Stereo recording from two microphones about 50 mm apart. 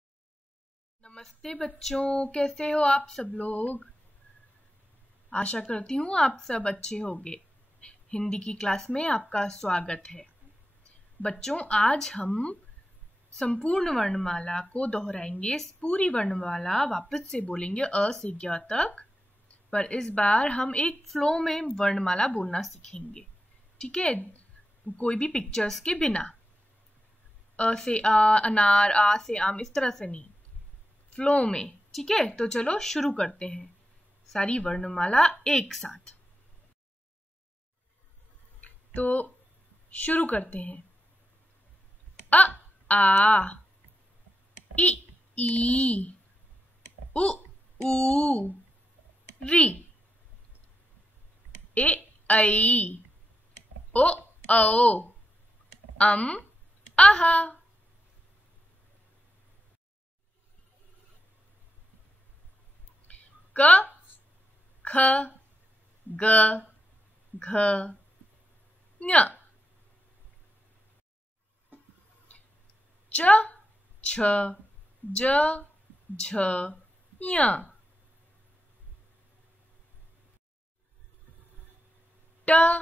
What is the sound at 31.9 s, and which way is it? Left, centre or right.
A woman's voice, centre.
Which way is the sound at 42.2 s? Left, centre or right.
Left.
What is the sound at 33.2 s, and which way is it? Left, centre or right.
Speech, left.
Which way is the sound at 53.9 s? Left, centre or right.
Left.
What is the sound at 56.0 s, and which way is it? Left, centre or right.
A woman's voice, left.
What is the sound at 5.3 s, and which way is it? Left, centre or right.
Speech, left.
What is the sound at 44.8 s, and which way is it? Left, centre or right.
Speech, left.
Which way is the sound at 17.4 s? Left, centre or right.
Left.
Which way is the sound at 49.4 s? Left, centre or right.
Left.